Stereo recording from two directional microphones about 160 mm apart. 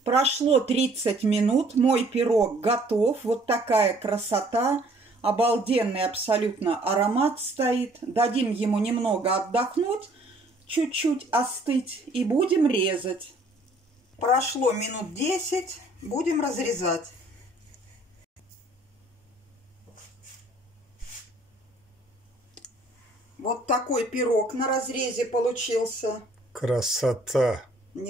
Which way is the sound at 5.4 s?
40° right (ahead or behind).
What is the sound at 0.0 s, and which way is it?
Speech, 40° right (ahead or behind).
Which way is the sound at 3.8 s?
40° right (ahead or behind).